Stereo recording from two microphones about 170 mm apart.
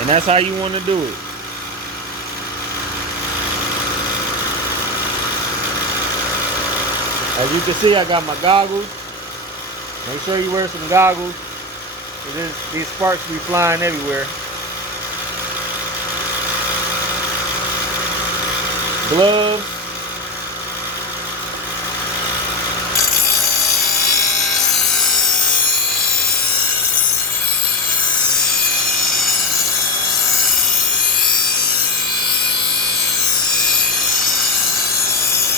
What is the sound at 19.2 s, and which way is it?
Speech, 30° right (ahead or behind).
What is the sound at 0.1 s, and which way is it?
Speech, 35° right (ahead or behind).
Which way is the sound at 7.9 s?
30° right (ahead or behind).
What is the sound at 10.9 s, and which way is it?
Speech, 15° right (ahead or behind).